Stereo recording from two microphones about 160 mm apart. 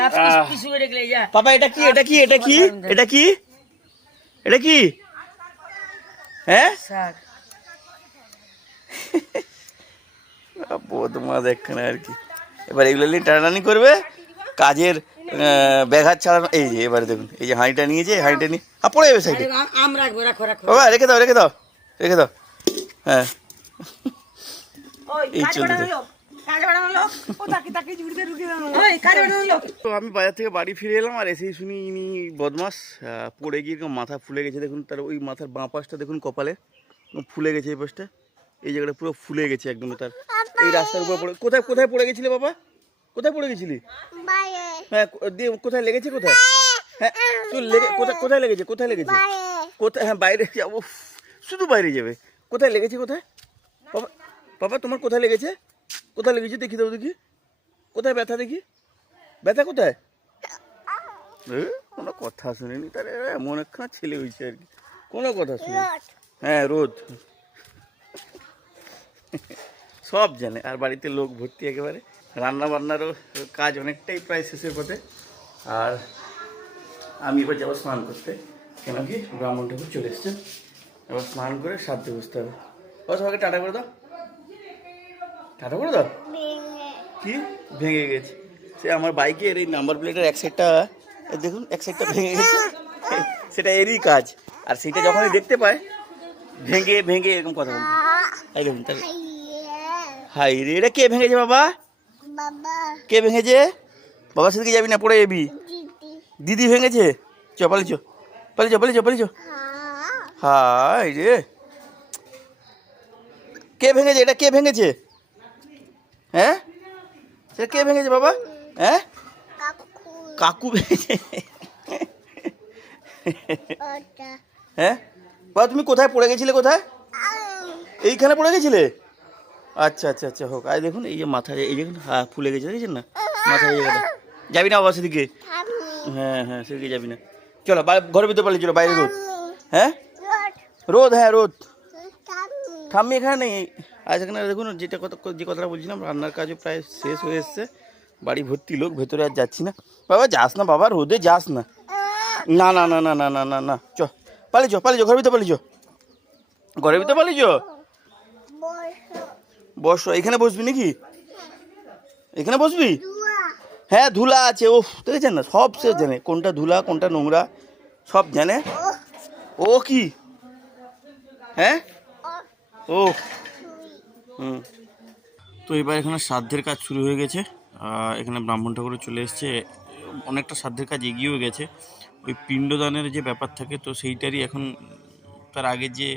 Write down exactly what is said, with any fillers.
পাপা এটা কি এটা কি এটা কি এটা কি এটা কি হ্যাঁ বদমাশ একখানে আর কি। এবার এগুলো নিয়ে টানাটানি করবে, কাজের ব্যাঘাত ছাড়ানো। এই যে এবারে দেখুন, এই যে হাঁড়িটা নিয়েছে, হাঁড়িটা নিয়ে আর পড়ে যাবে সাইডে। বাবা রেখে দাও রেখে দাও রেখে দাও। হ্যাঁ এই চলতে আমি বাজার থেকে বাড়ি ফিরে এলাম, আর এসেই শুনি ইনি বদমাস পড়ে গিয়ে মাথা ফুলে গেছে। দেখুন তার ওই মাথার বাঁ পাশটা দেখুন, কপালে ফুলে গেছে, এই পাশটা এই জায়গাটা পুরো ফুলে গেছে একদম। তার এই রাস্তার উপর পড়ে। কোথায় কোথায় পড়ে গেছিলে বাবা? কোথায় পড়ে গেছিলি? হ্যাঁ দিয়ে কোথায় লেগেছে? কোথায়? হ্যাঁ তুই লেগে কোথায় কোথায় লেগেছে? কোথায় লেগেছে? কোথায়? হ্যাঁ বাইরে যাবো, শুধু বাইরে যাবে। কোথায় লেগেছে? কোথায় বাবা? বাবা তোমার কোথায় লেগেছে? কোথায় লেগেছে দেখি দাও দেখি। কোথায় ব্যথা দেখি? ব্যথা কোথায়? কোনো কথা শুনিনি তার, এমন একখানা ছেলে হয়েছে আর কি, কোনো কথা শুনি। হ্যাঁ রোদ সব জানে, আর বাড়িতে লোক ভর্তি একেবারে। রান্না বান্নারও কাজ অনেকটাই প্রায় শেষের পথে। আর আমি এবার যাবো স্নান করতে, কেন কি ব্রাহ্মণ ঠাকুর চলে এসছে। এবার স্নান করে সাথে বসতে হবে। ও সবাইকে টাটা করে দাও, টাটা করে দাও। কি ভেঙে গেছে? সে আমার বাইকের এই নাম্বার প্লেটের এক সাইডটা দেখুন, এক সাইডটা ভেঙে গেছে, সেটা এরই কাজ। আর সেটা যখনই দেখতে পায় ভেঙে ভেঙে এরকম কথা বলতে। এই দেখুন তাহলে হাই রে, এটা কে ভেঙেছে বাবা? কে ভেঙেছে? বাবার সাথে যাবি না, পড়ে যাবি। দিদি ভেঙেছে? চ polish polish polish polish. High রে, কে ভেঙেছে? এটা কে ভেঙেছে? হ্যাঁ সে কে ভেঙেছে বাবা? হ্যাঁ কাকু ভেঙেছে। হ্যাঁ বাবা তুমি কোথায় পড়ে গেছিলে? কোথায়? এইখানে পড়ে গেছিলে? আচ্ছা আচ্ছা আচ্ছা হোক। আর দেখুন এই যে মাথা, এই দেখুন হ্যাঁ ফুলে গেছে, দেখেছেন না মাথা? এই জায়গাটা যাবি না বাবা সেদিকে? হ্যাঁ হ্যাঁ সেদিকে যাবি না, চলো ঘরের ভিতরে পালিয়ে চলো, বাইরে রোদ। হ্যাঁ রোদ, হ্যাঁ রোদ। ঠাম্মি এখানে নেই। আজ এখানে দেখুন যেটা কথা যে কথাটা বলছিলাম, রান্নার কাজও প্রায় শেষ হয়ে এসছে, বাড়ি ভর্তি লোক, ভেতরে আর যাচ্ছি না। বাবা যাস না বাবা, রোদে যাস না। না না না না না না না না চ পালিয়ে চ পালিয়ে চ ঘরের ভিতরে পালিয়ে চ ঘরের ভিতরে পালিয়ে চ বস। এখানে বসবি নাকি? এখানে বসবি? হ্যাঁ ধুলা আছে। ও দেখেছেন না, সব সে জানে, কোনটা ধুলা কোনটা নোংরা সব জানে। ও কি? হ্যাঁ ও হুম। তো এবার এখানে শ্রাদ্ধের কাজ শুরু হয়ে গেছে। এখানে ব্রাহ্মণ ঠাকুর চলে এসছে, অনেকটা শ্রাদ্ধের কাজ এগিয়েও গেছে। ওই পিণ্ডদানের যে ব্যাপার থাকে, তো সেইটারই এখন তার আগে যে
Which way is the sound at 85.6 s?
15° left (ahead or behind).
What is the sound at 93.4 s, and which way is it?
Speech, 15° left (ahead or behind).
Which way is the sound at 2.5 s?
20° left (ahead or behind).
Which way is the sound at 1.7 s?
65° left (ahead or behind).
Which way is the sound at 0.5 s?
80° left.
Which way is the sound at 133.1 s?
20° left (ahead or behind).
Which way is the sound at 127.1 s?
10° left (ahead or behind).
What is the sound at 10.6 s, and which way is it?
Speech, 5° left (ahead or behind).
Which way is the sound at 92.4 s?
20° left (ahead or behind).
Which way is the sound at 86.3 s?
40° left (ahead or behind).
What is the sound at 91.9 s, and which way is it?
Speech, 20° right (ahead or behind).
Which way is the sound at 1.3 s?
40° left (ahead or behind).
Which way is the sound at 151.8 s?
15° left (ahead or behind).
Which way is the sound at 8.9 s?
Centre (ahead or behind).